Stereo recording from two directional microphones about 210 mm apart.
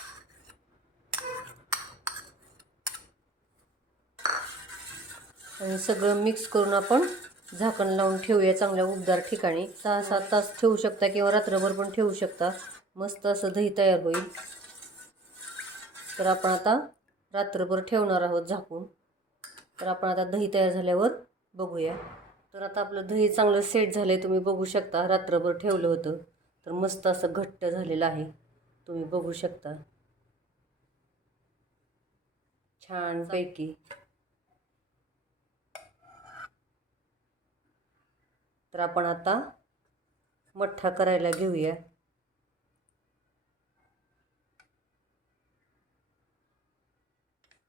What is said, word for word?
आणि सगळं मिक्स करून आपण झाकण लावून ठेवूया चांगल्या उबदार ठिकाणी. सहा सात तास ठेवू शकता किंवा रात्रभर पण ठेवू शकता. मस्त असं दही तयार होईल. तर आपण आता रात्रभर ठेवणार आहोत झाकून. तर आपण आता दही तयार झाल्यावर बघूया. तर आता आपलं दही चांगलं सेट झालं आहे. तुम्ही बघू शकता रात्रभर ठेवलं होतं तर मस्त असं घट्ट झालेलं आहे. तुम्ही बघू शकता छानपैकी. तर आपण आता मठ्ठा करायला घेऊया.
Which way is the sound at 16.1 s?
25° right (ahead or behind).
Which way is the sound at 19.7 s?
25° right (ahead or behind).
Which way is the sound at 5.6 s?
25° right (ahead or behind).